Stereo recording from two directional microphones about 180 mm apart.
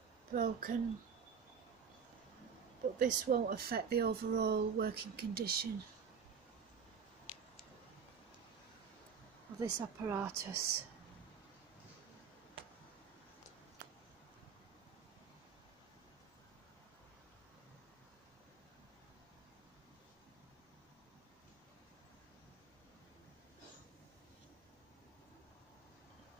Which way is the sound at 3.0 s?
50° right (ahead or behind).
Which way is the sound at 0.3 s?
50° right (ahead or behind).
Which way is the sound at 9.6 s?
15° right (ahead or behind).